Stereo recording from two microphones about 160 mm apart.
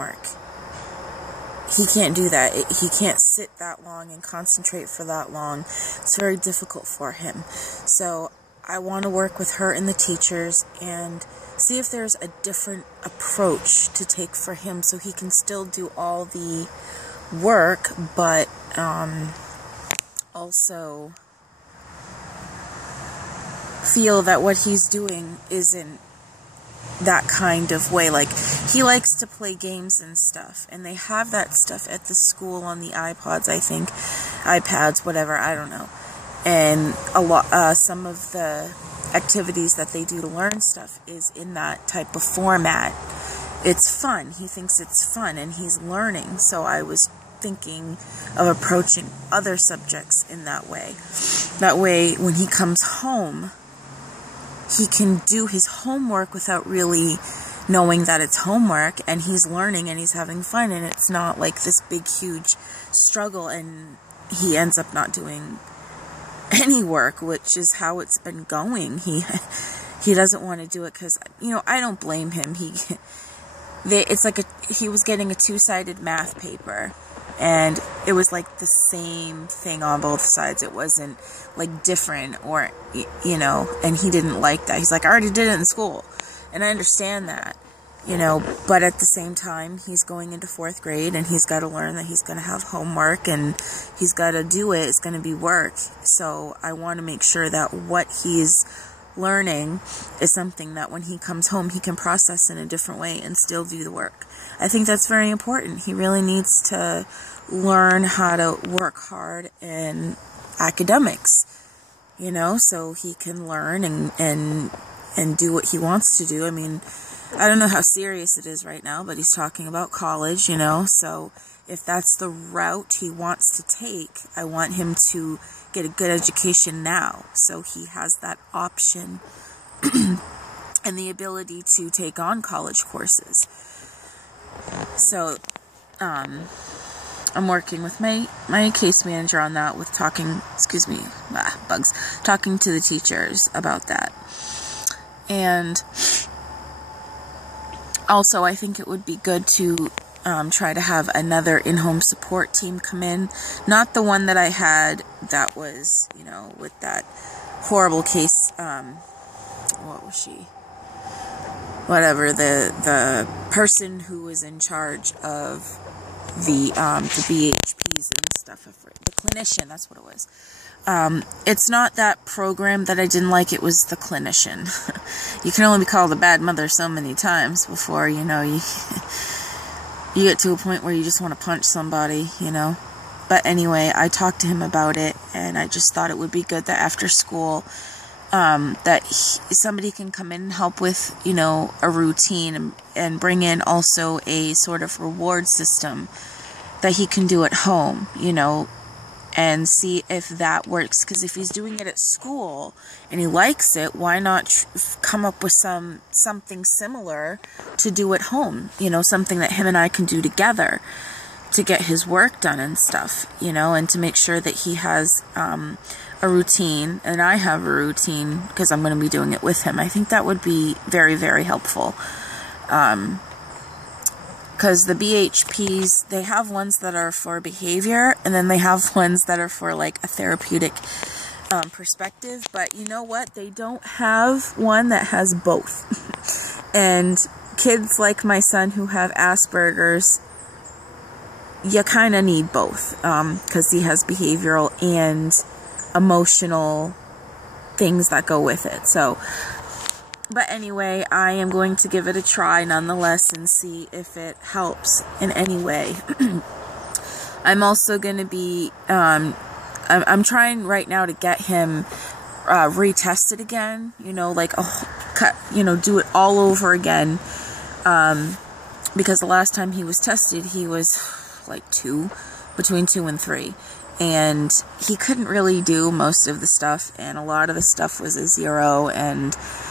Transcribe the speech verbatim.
mark. He can't do that. It, he can't sit that long and concentrate for that long. It's very difficult for him. So I want to work with her and the teachers and see if there's a different approach to take for him so he can still do all the work, but um, also feel that what he's doing isn't that kind of way. Like, he likes to play games and stuff, and they have that stuff at the school on the iPods, I think, iPads, whatever, I don't know. And a lot, uh, some of the activities that they do to learn stuff is in that type of format. It's fun. He thinks it's fun, and he's learning. So I was thinking of approaching other subjects in that way. That way, when he comes home, he can do his homework without really knowing that it's homework, and he's learning and he's having fun, and it's not like this big, huge struggle, and he ends up not doing any work, which is how it's been going. He he doesn't want to do it because, you know, I don't blame him. He they, it's like a, he was getting a two-sided math paper, and it was like the same thing on both sides. It wasn't like different or, you know, and he didn't like that. He's like, I already did it in school. And I understand that, you know, but at the same time, he's going into fourth grade and he's got to learn that he's going to have homework and he's got to do it. It's going to be work. So I want to make sure that what he's learning is something that when he comes home, he can process in a different way and still do the work. I think that's very important. He really needs to learn how to work hard in academics, you know, so he can learn and, and, and do what he wants to do. I mean, I don't know how serious it is right now, but he's talking about college, you know, so if that's the route he wants to take, I want him to get a good education now, so he has that option and the ability to take on college courses. So, um, I'm working with my, my case manager on that, with talking, excuse me, ah, bugs, talking to the teachers about that. And also, I think it would be good to um, try to have another in-home support team come in. Not the one that I had that was, you know, with that horrible case, um, what was she? Whatever, the, the person who was in charge of the, um, the B H Ps and stuff, the clinician, that's what it was. Um, it's not that program that I didn't like, it was the clinician. You can only be called a bad mother so many times before, you know, you, you get to a point where you just want to punch somebody, you know. But anyway, I talked to him about it, and I just thought it would be good that after school, um, that he, somebody can come in and help with, you know, a routine, and, and bring in also a sort of reward system that he can do at home, you know, and see if that works. Because if he's doing it at school and he likes it, why not tr come up with some something similar to do at home? You know, something that him and I can do together to get his work done and stuff, you know, and to make sure that he has um, a routine, and I have a routine, because I'm going to be doing it with him. I think that would be very, very helpful. Um... Because the B H Ps, they have ones that are for behavior, and then they have ones that are for, like, a therapeutic um, perspective. But you know what? They don't have one that has both. And kids like my son who have Asperger's, you kind of need both. Um, because he has behavioral and emotional things that go with it. So... But anyway, I am going to give it a try nonetheless and see if it helps in any way. I'm also going to be, um, I'm, I'm trying right now to get him uh, retested again, you know, like, oh, cut, you know, do it all over again. Um, because the last time he was tested, he was like two, between two and three. And he couldn't really do most of the stuff, and a lot of the stuff was a zero, and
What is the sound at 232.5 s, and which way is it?
Speech, centre (ahead or behind).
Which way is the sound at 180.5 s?
15° right (ahead or behind).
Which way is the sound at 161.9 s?
15° right (ahead or behind).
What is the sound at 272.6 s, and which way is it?
Speech, 10° right (ahead or behind).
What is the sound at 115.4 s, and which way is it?
Speech, 15° right (ahead or behind).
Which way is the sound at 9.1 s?
Centre (ahead or behind).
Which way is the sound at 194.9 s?
Centre (ahead or behind).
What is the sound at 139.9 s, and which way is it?
Speech, 10° right (ahead or behind).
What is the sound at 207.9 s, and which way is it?
Speech, 15° right (ahead or behind).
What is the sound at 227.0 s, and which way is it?
Speech, 10° right (ahead or behind).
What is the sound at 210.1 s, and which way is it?
Speech, 10° right (ahead or behind).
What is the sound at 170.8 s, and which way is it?
Speech, centre (ahead or behind).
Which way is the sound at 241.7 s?
15° right (ahead or behind).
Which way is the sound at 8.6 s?
15° right (ahead or behind).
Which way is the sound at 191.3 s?
15° right (ahead or behind).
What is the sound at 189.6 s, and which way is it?
Speech, 15° right (ahead or behind).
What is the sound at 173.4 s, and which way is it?
Speech, 15° right (ahead or behind).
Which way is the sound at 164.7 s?
15° right (ahead or behind).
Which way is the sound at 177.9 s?
15° right (ahead or behind).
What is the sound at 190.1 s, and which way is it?
A woman's voice, centre (ahead or behind).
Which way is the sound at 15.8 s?
10° right (ahead or behind).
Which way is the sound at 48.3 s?
15° right (ahead or behind).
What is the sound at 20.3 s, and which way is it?
Speech, 15° right (ahead or behind).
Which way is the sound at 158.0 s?
15° right (ahead or behind).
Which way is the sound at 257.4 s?
15° right (ahead or behind).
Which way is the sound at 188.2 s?
15° right (ahead or behind).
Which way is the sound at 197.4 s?
15° right (ahead or behind).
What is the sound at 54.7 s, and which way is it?
Speech, 15° right (ahead or behind).